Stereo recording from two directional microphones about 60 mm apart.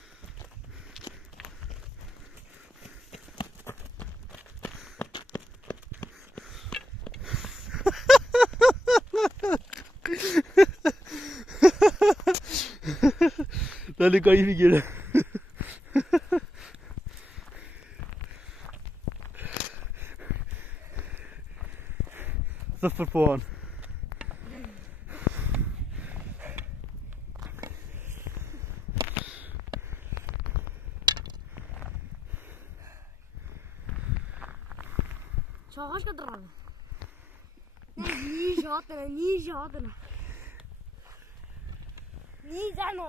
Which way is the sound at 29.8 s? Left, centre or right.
Right.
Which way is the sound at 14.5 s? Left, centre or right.
Right.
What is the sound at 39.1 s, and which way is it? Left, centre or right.
A woman's voice, right.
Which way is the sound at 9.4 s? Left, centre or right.
Centre.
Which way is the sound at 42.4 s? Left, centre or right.
Right.